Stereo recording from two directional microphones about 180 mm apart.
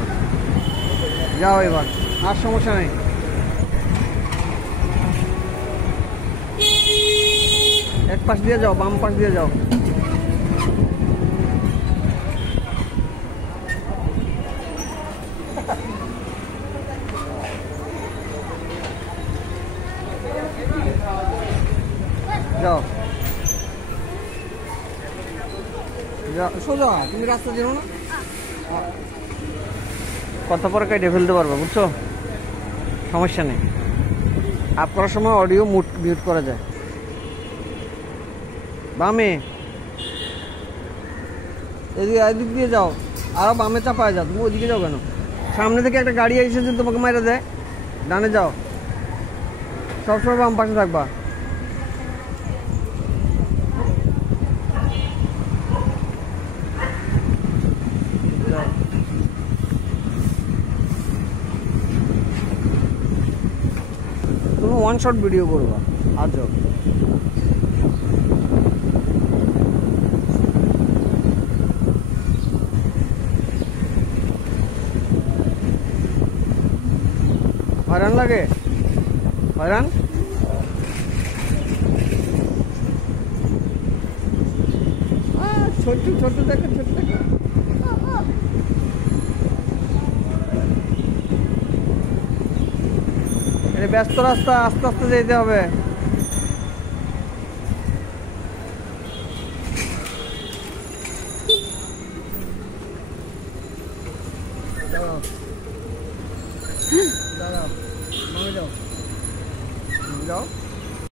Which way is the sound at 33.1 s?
10° right (ahead or behind).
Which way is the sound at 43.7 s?
25° right (ahead or behind).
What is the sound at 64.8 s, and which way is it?
Speech, 10° right (ahead or behind).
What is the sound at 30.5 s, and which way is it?
Speech, centre (ahead or behind).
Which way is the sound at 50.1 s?
Centre (ahead or behind).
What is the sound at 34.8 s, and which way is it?
Speech, 15° right (ahead or behind).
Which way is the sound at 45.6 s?
5° right (ahead or behind).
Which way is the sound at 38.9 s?
5° right (ahead or behind).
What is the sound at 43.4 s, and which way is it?
Speech, centre (ahead or behind).